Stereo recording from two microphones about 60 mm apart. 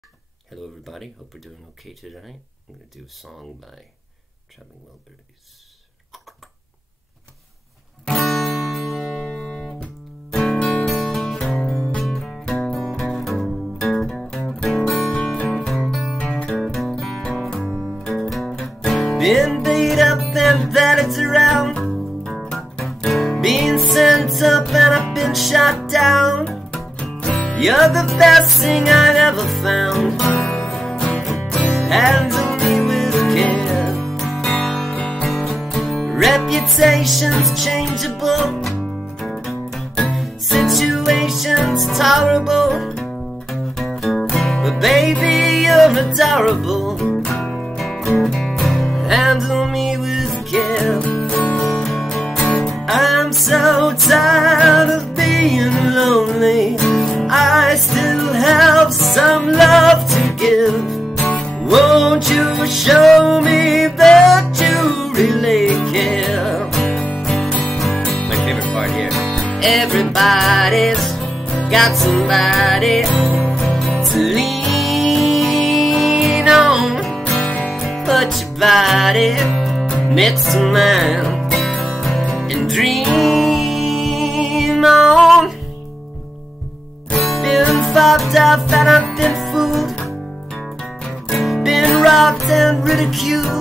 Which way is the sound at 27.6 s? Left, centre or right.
Centre.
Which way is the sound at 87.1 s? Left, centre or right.
Centre.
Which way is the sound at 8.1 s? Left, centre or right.
Centre.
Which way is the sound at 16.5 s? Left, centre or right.
Centre.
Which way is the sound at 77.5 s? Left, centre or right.
Left.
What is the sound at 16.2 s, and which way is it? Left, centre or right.
Music, centre.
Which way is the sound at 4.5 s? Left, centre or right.
Centre.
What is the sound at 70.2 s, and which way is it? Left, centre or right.
Music, centre.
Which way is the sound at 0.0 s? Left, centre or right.
Centre.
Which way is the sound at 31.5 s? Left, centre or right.
Centre.